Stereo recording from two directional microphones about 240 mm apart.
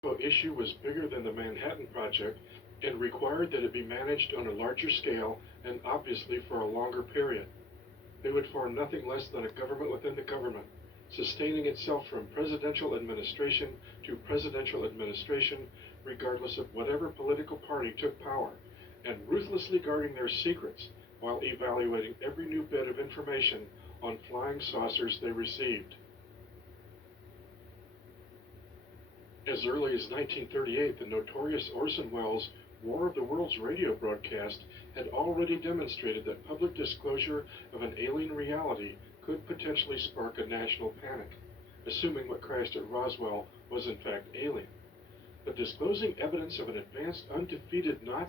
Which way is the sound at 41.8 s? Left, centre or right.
Centre.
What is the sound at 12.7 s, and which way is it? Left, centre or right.
A man's voice, centre.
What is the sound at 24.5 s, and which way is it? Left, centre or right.
A man's voice, centre.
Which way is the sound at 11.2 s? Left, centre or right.
Centre.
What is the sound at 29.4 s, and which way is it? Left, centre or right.
A man's voice, centre.